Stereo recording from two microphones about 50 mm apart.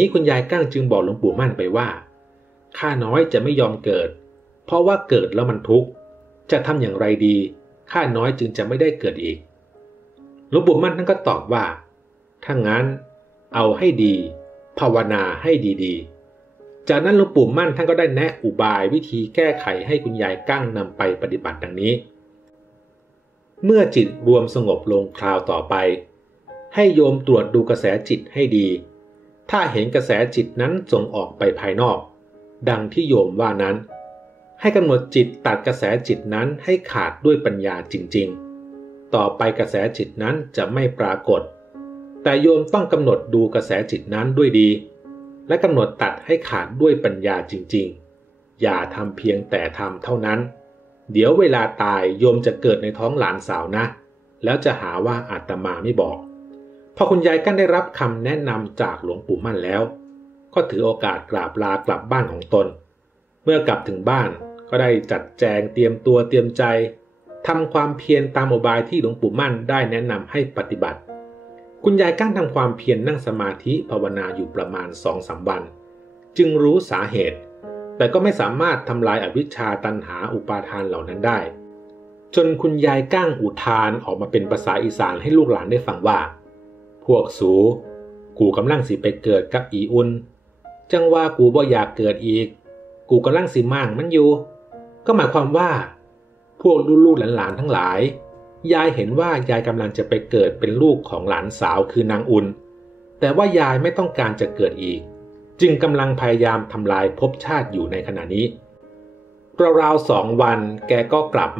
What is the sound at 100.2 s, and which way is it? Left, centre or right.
Speech, centre.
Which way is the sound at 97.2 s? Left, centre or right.
Centre.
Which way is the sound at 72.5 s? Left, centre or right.
Centre.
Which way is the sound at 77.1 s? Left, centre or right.
Right.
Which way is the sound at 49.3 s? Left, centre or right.
Right.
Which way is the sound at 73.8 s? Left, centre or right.
Centre.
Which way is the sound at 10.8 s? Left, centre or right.
Centre.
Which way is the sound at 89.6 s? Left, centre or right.
Centre.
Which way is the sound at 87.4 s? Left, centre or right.
Right.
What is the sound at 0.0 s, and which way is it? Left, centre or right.
Speech, right.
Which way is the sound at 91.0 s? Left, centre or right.
Centre.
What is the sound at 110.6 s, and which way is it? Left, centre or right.
Speech, centre.